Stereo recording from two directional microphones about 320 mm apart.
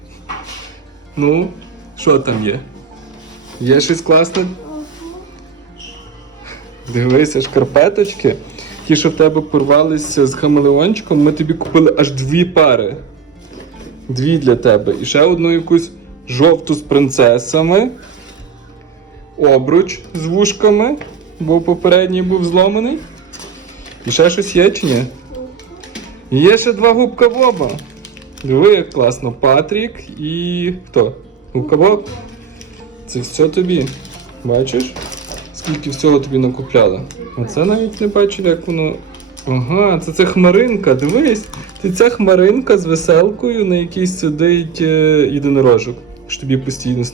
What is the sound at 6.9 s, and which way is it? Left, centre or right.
Speech, centre.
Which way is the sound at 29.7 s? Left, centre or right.
Centre.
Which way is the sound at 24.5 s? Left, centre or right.
Centre.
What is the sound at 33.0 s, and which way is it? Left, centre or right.
Speech, centre.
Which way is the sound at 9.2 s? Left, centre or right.
Right.